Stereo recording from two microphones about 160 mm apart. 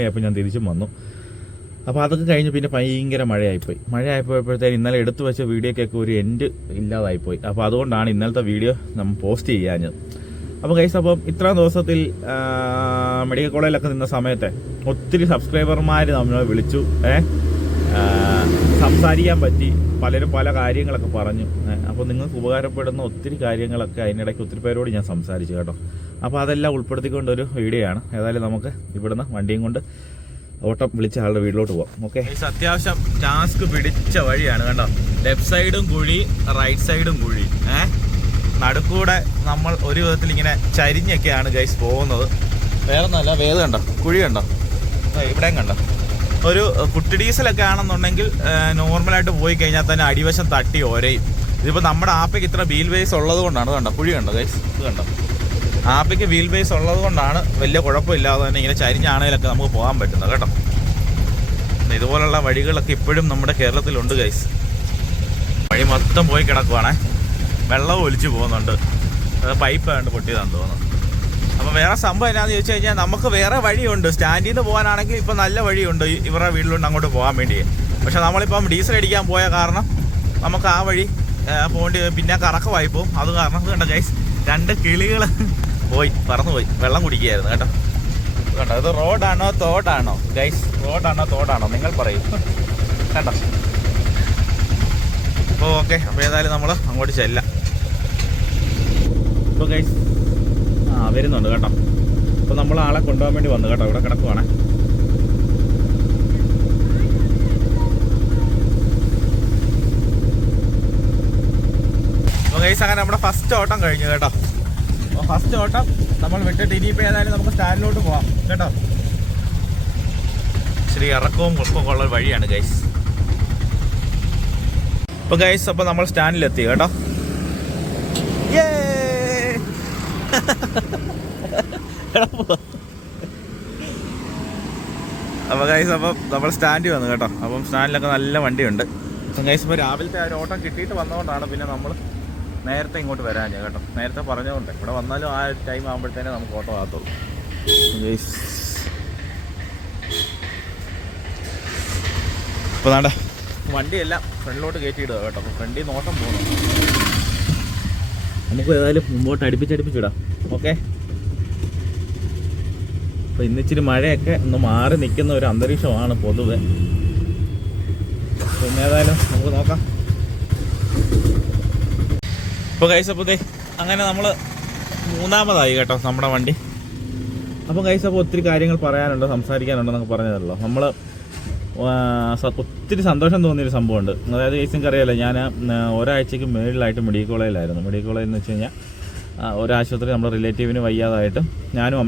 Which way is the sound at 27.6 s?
5° right (ahead or behind).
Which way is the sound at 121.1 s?
Centre (ahead or behind).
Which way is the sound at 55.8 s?
25° left (ahead or behind).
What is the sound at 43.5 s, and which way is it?
Speech, 10° left (ahead or behind).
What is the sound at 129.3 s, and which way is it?
Vehicle, 15° left (ahead or behind).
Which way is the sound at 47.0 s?
15° left (ahead or behind).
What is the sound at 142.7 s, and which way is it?
Speech, 20° left (ahead or behind).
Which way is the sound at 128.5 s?
Centre (ahead or behind).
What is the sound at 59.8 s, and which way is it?
Speech, 15° left (ahead or behind).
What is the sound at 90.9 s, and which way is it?
Speech, 25° left (ahead or behind).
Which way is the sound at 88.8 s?
25° left (ahead or behind).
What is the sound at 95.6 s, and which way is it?
Speech, 15° left (ahead or behind).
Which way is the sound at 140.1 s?
15° left (ahead or behind).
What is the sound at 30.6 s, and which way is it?
Speech, centre (ahead or behind).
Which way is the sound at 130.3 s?
20° left (ahead or behind).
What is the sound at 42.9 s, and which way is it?
Speech, 45° left (ahead or behind).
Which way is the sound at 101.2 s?
15° left (ahead or behind).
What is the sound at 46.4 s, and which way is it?
Speech, 25° left (ahead or behind).